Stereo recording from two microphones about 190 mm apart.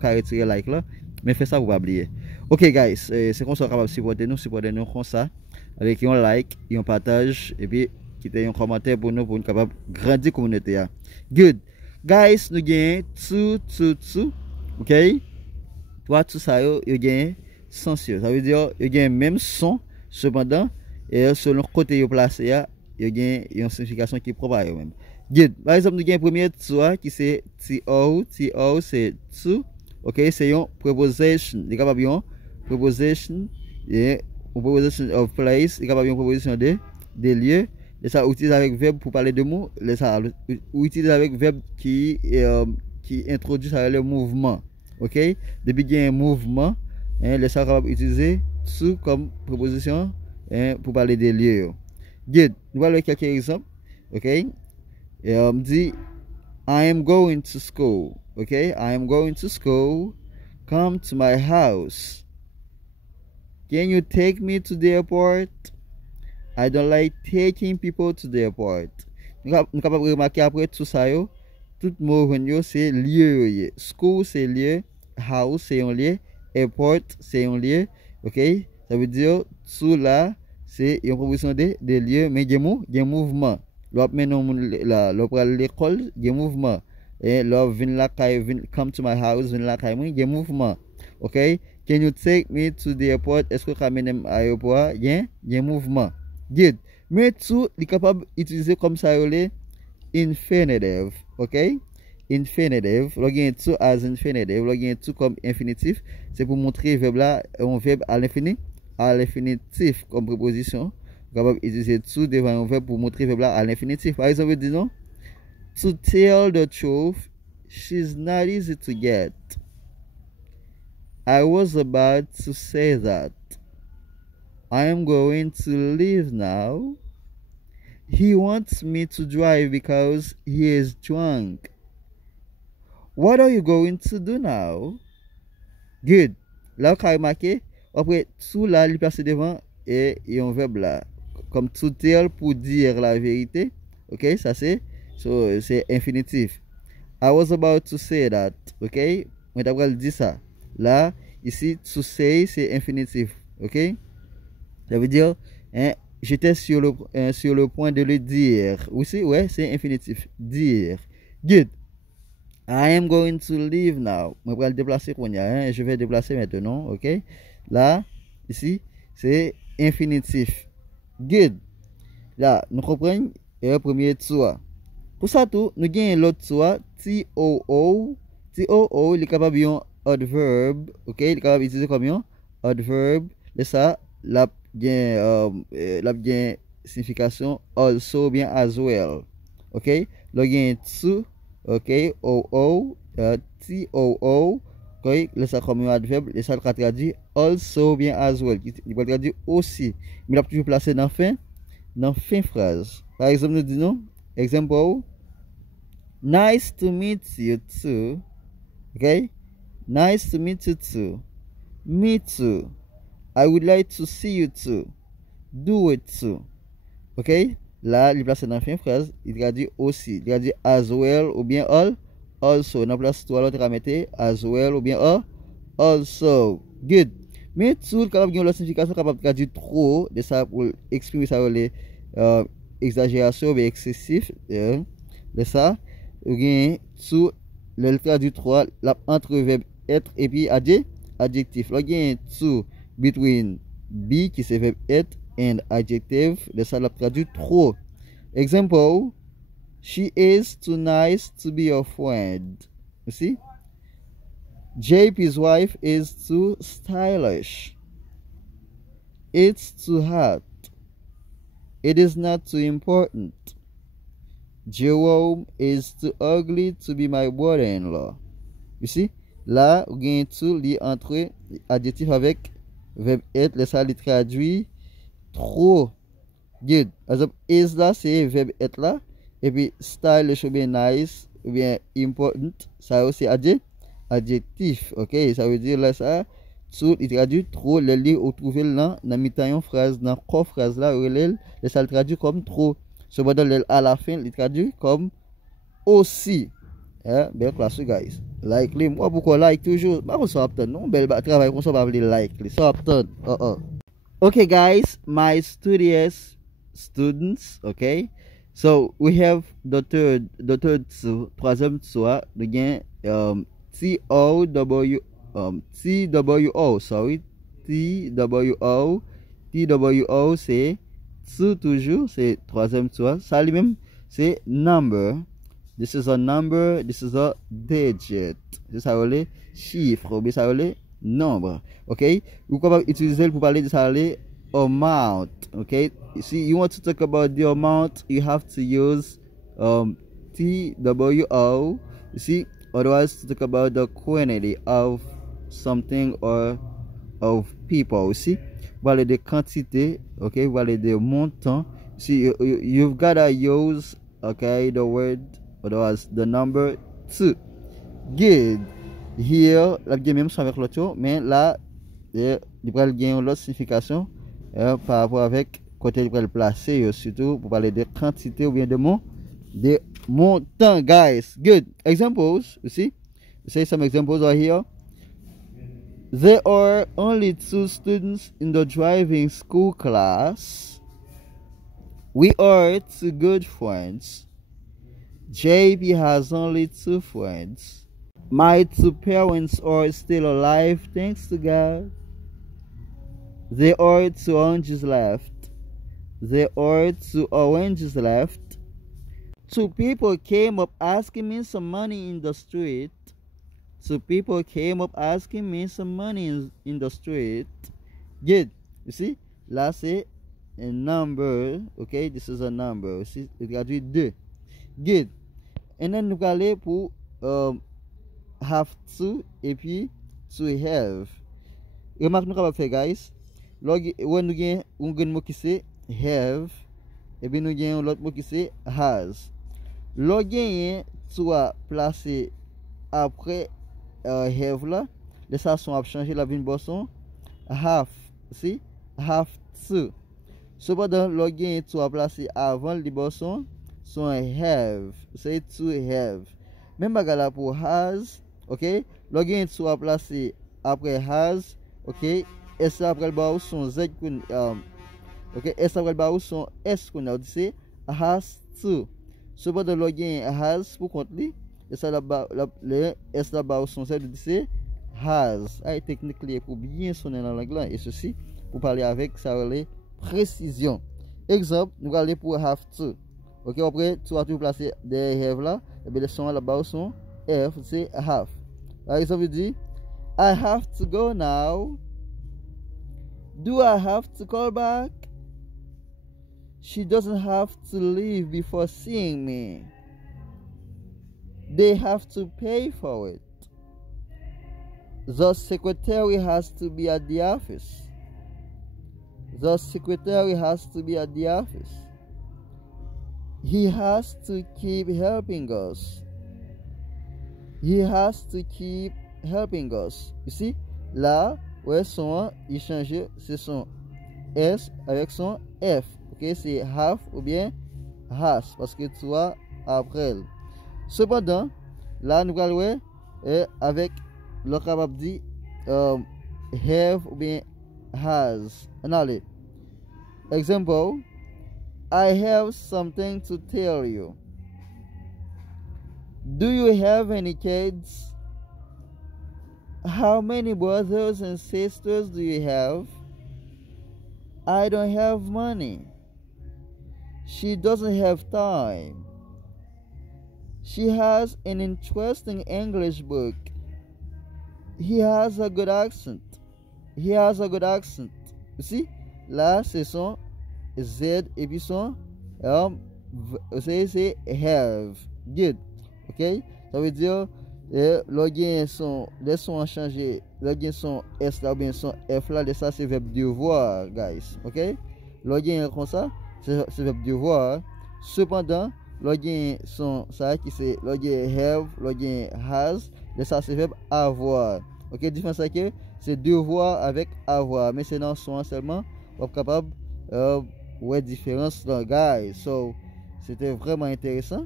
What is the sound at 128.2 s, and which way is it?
Speech, 40° right (ahead or behind).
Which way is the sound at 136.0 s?
40° right (ahead or behind).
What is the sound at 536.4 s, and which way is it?
Speech, 30° right (ahead or behind).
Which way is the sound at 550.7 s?
30° right (ahead or behind).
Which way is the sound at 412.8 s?
30° right (ahead or behind).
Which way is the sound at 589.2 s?
30° right (ahead or behind).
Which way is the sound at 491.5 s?
30° right (ahead or behind).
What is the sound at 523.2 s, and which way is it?
Speech, 25° right (ahead or behind).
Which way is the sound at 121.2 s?
40° right (ahead or behind).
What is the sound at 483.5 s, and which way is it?
Speech, 25° right (ahead or behind).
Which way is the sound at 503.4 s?
25° right (ahead or behind).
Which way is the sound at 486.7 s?
30° right (ahead or behind).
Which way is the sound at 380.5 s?
25° right (ahead or behind).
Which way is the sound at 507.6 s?
25° right (ahead or behind).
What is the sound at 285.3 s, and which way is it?
Speech, 30° right (ahead or behind).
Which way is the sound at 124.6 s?
40° right (ahead or behind).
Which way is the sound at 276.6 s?
30° right (ahead or behind).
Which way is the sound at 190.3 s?
30° right (ahead or behind).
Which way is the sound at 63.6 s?
35° right (ahead or behind).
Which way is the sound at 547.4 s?
25° right (ahead or behind).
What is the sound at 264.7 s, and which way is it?
Speech, 30° right (ahead or behind).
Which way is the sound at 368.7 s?
5° right (ahead or behind).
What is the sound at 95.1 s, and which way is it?
Speech, 40° right (ahead or behind).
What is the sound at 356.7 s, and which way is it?
Speech, 20° right (ahead or behind).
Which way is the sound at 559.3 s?
25° right (ahead or behind).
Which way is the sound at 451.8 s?
25° right (ahead or behind).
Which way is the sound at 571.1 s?
35° right (ahead or behind).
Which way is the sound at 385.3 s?
25° right (ahead or behind).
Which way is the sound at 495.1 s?
25° right (ahead or behind).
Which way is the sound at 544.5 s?
25° right (ahead or behind).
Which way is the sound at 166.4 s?
30° right (ahead or behind).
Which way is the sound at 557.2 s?
25° right (ahead or behind).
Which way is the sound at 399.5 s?
35° right (ahead or behind).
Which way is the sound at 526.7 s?
25° right (ahead or behind).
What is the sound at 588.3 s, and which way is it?
Speech, 20° right (ahead or behind).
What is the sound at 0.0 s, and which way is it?
Speech, 35° right (ahead or behind).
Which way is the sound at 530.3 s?
25° right (ahead or behind).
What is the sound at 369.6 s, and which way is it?
Speech, 25° right (ahead or behind).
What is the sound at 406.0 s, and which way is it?
Speech, 25° right (ahead or behind).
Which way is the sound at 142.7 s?
35° right (ahead or behind).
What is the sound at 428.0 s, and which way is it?
Speech, 25° right (ahead or behind).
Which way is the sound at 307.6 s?
30° right (ahead or behind).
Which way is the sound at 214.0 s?
35° right (ahead or behind).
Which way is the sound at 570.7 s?
25° right (ahead or behind).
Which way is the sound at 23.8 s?
35° right (ahead or behind).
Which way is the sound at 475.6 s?
25° right (ahead or behind).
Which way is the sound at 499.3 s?
30° right (ahead or behind).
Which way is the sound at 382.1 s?
25° right (ahead or behind).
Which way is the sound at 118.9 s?
40° right (ahead or behind).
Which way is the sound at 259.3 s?
30° right (ahead or behind).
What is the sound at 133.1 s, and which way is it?
Speech, 40° right (ahead or behind).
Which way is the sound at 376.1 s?
25° right (ahead or behind).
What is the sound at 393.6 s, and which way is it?
Speech, 35° right (ahead or behind).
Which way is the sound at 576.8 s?
20° right (ahead or behind).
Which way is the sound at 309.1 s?
30° right (ahead or behind).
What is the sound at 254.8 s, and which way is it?
Speech, 30° right (ahead or behind).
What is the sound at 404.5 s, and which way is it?
Speech, 35° right (ahead or behind).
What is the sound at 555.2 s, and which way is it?
Speech, 25° right (ahead or behind).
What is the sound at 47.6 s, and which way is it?
Speech, 35° right (ahead or behind).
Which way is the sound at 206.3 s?
35° right (ahead or behind).